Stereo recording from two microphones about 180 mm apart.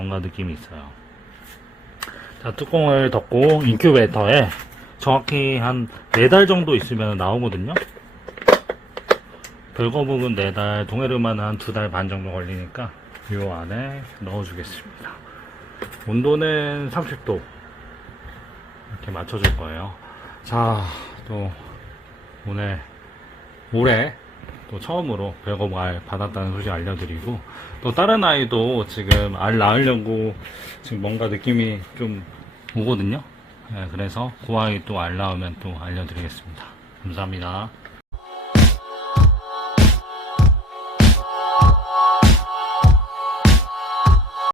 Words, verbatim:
뭔가 느낌이 있어요. 자, 뚜껑을 덮고 인큐베이터에 정확히 한 네 달 정도 있으면 나오거든요. 별거북은 네 달, 동해르마는 한 두 달 반 정도 걸리니까 이 안에 넣어주겠습니다. 온도는 삼십 도 이렇게 맞춰줄 거예요. 자, 또 오늘 올해 또 처음으로 별거북 알 받았다는 소식 알려드리고, 또 다른 아이도 지금 알 낳으려고 지금 뭔가 느낌이 좀 오거든요. 네, 그래서 그 아이 또 알 낳으면 또 알려드리겠습니다. 감사합니다.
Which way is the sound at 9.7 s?
5° right (ahead or behind).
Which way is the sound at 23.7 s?
30° left (ahead or behind).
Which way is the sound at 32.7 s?
5° left (ahead or behind).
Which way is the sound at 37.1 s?
5° right (ahead or behind).